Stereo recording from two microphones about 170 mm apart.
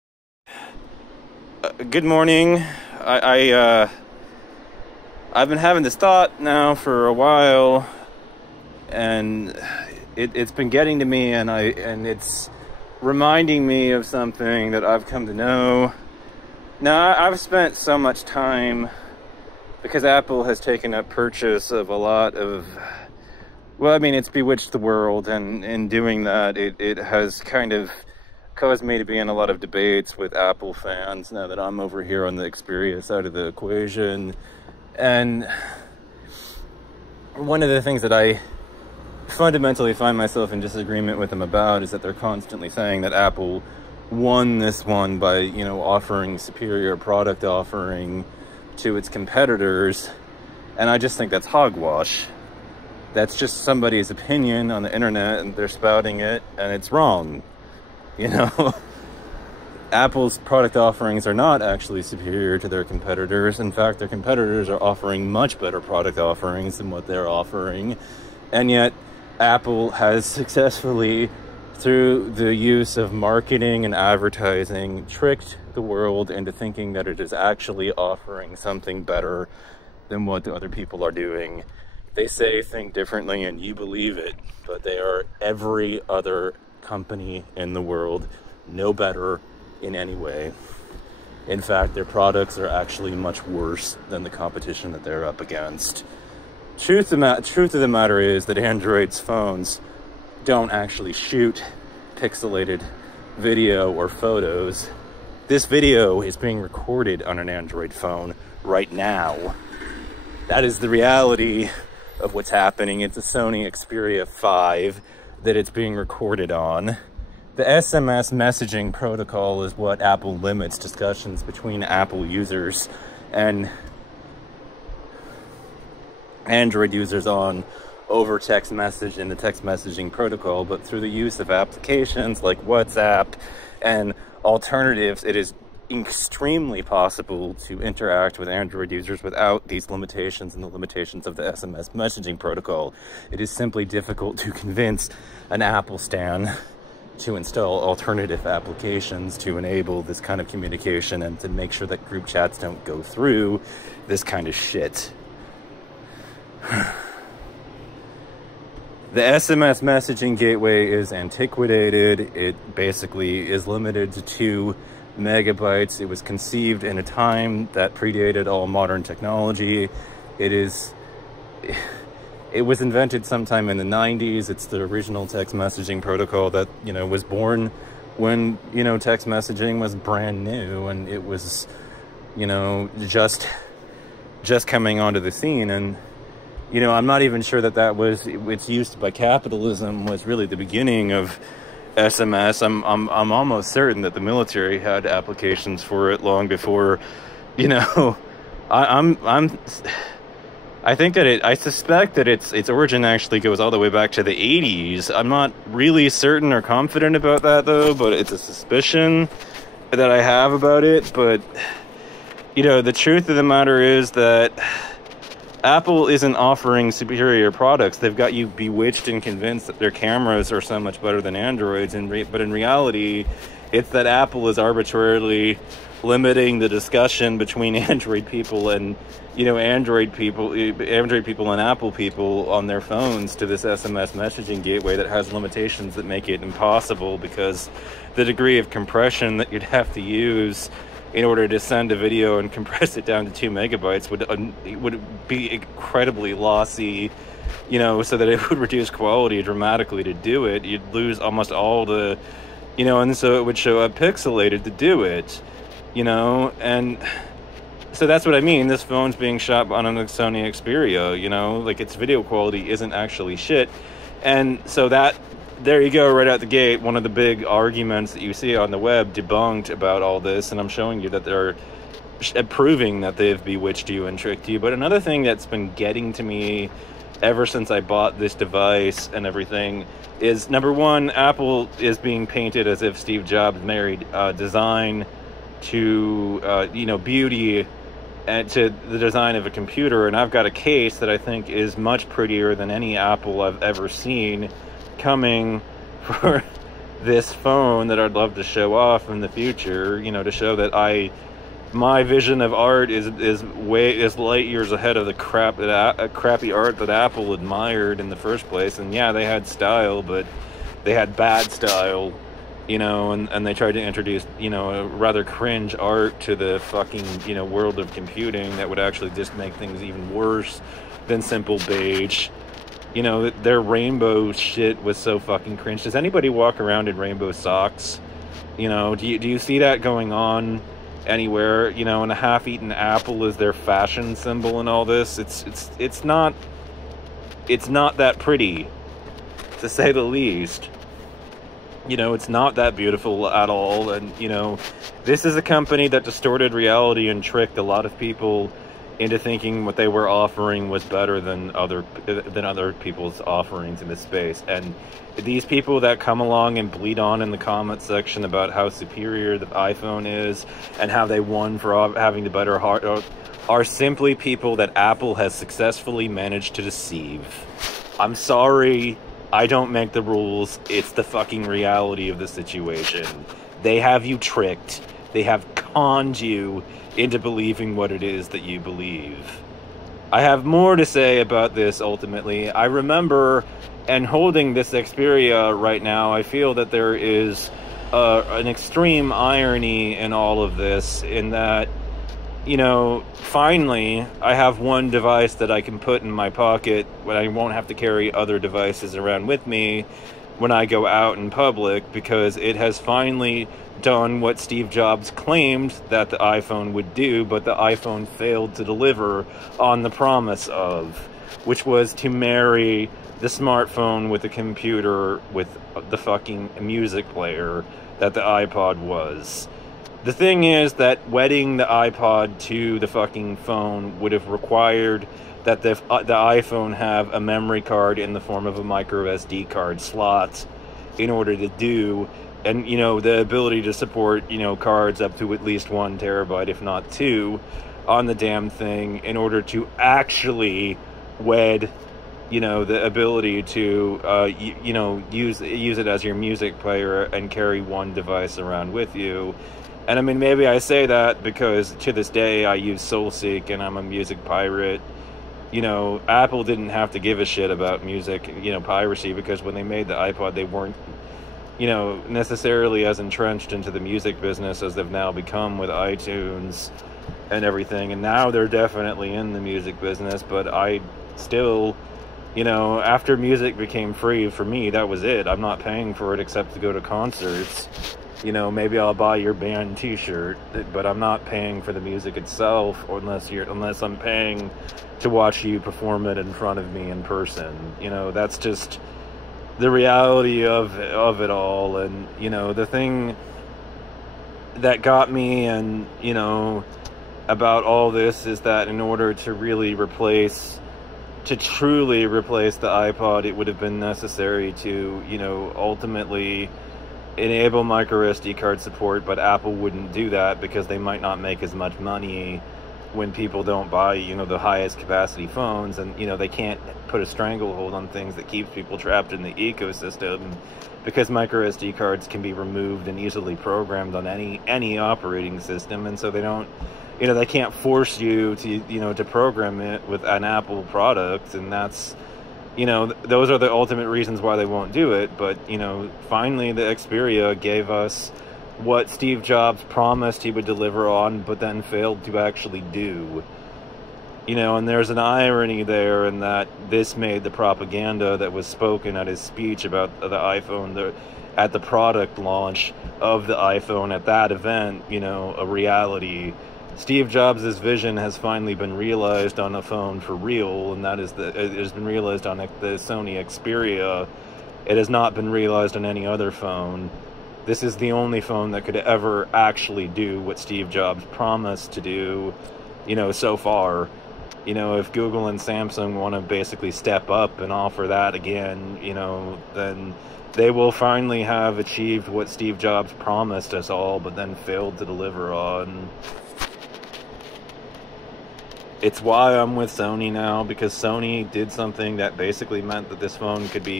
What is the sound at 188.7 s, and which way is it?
Speech, 30° right (ahead or behind).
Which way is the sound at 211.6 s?
Centre (ahead or behind).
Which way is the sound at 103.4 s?
25° right (ahead or behind).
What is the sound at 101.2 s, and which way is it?
Speech, 25° right (ahead or behind).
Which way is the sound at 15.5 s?
5° right (ahead or behind).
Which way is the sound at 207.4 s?
20° right (ahead or behind).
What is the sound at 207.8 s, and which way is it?
Speech, centre (ahead or behind).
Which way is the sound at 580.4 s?
5° right (ahead or behind).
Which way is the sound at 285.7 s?
10° right (ahead or behind).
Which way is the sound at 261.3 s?
5° right (ahead or behind).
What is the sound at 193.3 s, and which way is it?
Speech, 20° right (ahead or behind).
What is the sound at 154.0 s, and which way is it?
Speech, 5° right (ahead or behind).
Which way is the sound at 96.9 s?
15° right (ahead or behind).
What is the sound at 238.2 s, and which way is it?
Speech, 5° right (ahead or behind).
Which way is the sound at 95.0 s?
15° right (ahead or behind).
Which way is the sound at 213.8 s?
5° right (ahead or behind).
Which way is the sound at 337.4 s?
Centre (ahead or behind).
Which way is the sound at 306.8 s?
5° right (ahead or behind).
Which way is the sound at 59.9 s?
5° right (ahead or behind).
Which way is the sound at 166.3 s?
15° right (ahead or behind).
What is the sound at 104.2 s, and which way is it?
Speech, 25° right (ahead or behind).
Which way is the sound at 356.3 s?
10° right (ahead or behind).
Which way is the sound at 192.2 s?
Centre (ahead or behind).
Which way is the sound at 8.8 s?
5° right (ahead or behind).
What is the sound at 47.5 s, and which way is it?
Speech, 20° right (ahead or behind).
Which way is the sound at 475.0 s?
10° right (ahead or behind).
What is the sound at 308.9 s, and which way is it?
Speech, 5° right (ahead or behind).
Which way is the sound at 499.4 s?
10° right (ahead or behind).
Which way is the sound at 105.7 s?
10° right (ahead or behind).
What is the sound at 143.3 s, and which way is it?
Speech, 20° right (ahead or behind).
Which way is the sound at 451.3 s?
5° right (ahead or behind).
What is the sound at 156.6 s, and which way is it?
Speech, 10° right (ahead or behind).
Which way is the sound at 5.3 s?
Centre (ahead or behind).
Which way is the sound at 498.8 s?
15° right (ahead or behind).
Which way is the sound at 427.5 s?
10° right (ahead or behind).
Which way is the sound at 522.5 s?
15° right (ahead or behind).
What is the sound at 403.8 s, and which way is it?
Speech, 5° right (ahead or behind).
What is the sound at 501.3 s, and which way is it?
Speech, 10° right (ahead or behind).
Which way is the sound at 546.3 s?
5° right (ahead or behind).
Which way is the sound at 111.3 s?
25° right (ahead or behind).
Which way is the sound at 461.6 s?
10° right (ahead or behind).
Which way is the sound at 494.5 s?
5° right (ahead or behind).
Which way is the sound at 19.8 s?
10° right (ahead or behind).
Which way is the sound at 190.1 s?
10° right (ahead or behind).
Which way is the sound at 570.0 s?
10° right (ahead or behind).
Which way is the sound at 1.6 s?
5° left (ahead or behind).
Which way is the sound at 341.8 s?
5° right (ahead or behind).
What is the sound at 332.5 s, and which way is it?
Speech, 10° right (ahead or behind).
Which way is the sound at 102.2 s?
10° right (ahead or behind).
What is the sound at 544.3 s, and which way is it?
Speech, 5° right (ahead or behind).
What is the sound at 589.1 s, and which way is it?
Speech, centre (ahead or behind).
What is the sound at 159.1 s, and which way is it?
Speech, 5° right (ahead or behind).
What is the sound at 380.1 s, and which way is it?
Speech, centre (ahead or behind).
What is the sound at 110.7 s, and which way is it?
Speech, 10° right (ahead or behind).